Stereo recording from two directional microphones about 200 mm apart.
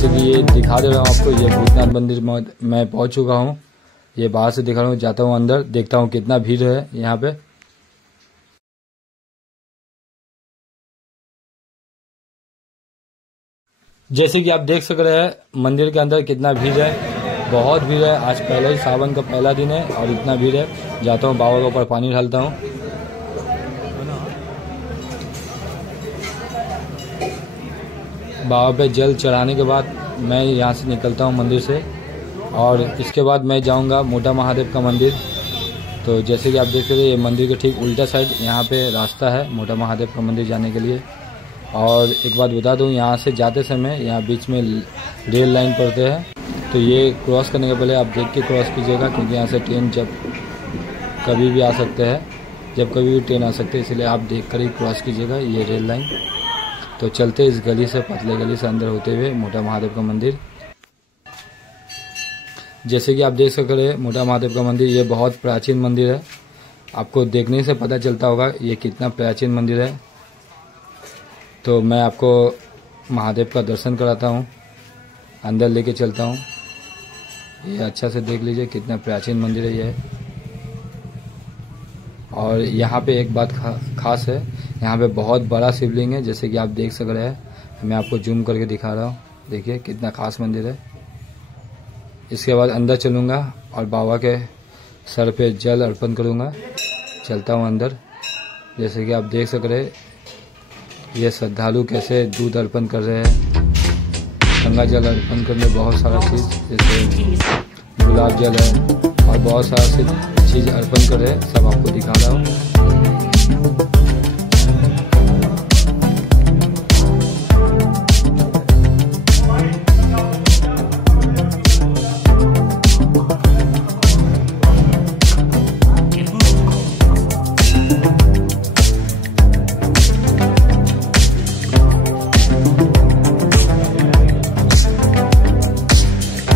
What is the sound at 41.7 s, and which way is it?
Speech, 20° left (ahead or behind).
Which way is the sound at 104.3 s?
Centre (ahead or behind).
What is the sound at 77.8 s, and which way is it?
A man's voice, 20° left (ahead or behind).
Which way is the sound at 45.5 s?
25° left (ahead or behind).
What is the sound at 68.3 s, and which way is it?
A man's voice, 25° left (ahead or behind).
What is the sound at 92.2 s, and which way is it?
Speech, 20° left (ahead or behind).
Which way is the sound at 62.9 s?
25° left (ahead or behind).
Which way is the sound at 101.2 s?
15° left (ahead or behind).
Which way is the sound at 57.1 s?
25° left (ahead or behind).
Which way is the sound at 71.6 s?
25° left (ahead or behind).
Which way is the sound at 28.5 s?
30° left (ahead or behind).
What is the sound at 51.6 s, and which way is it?
A man's voice, 25° left (ahead or behind).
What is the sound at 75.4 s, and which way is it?
A man's voice, 25° left (ahead or behind).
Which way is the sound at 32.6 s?
30° left (ahead or behind).